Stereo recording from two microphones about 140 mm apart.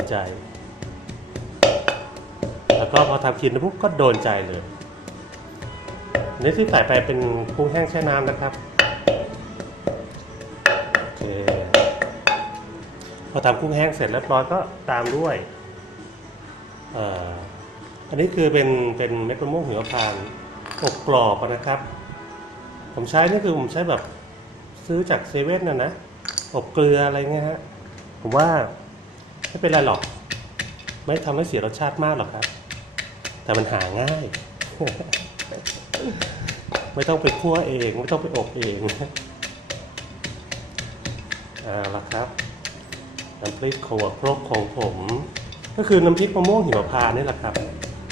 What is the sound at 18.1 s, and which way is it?
A man's voice, 55° right (ahead or behind).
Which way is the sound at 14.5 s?
10° right (ahead or behind).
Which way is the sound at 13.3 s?
55° right (ahead or behind).